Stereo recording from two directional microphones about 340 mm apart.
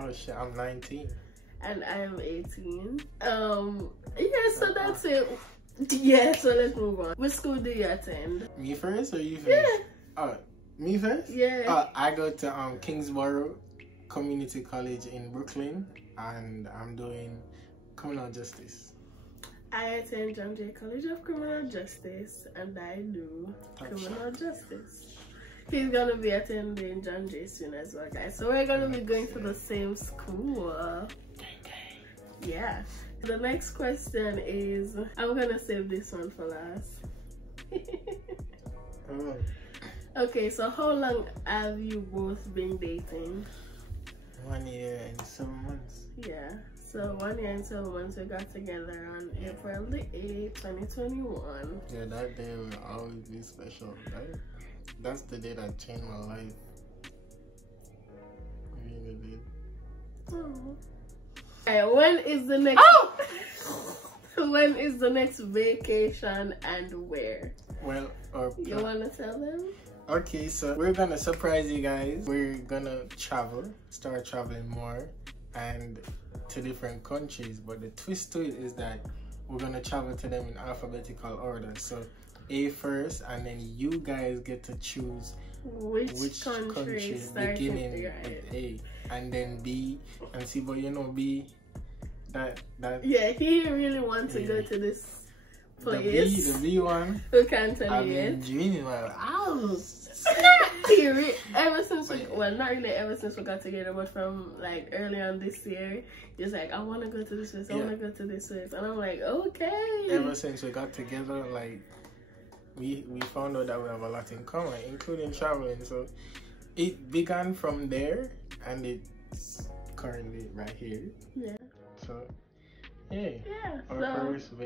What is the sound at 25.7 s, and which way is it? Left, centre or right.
A woman's voice, centre.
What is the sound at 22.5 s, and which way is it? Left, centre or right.
A woman's voice, centre.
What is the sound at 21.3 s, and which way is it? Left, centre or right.
A woman's voice, centre.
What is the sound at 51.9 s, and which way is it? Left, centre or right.
Speech, centre.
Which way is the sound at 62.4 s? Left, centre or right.
Centre.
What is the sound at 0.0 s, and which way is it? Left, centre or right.
Speech, centre.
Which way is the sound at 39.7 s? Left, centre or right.
Centre.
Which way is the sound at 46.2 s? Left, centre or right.
Centre.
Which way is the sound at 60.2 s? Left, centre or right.
Centre.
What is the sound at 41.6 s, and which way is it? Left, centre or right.
Speech, centre.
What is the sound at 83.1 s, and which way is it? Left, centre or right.
A woman's voice, centre.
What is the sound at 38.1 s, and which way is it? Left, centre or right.
Speech, centre.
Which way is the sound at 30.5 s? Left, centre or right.
Centre.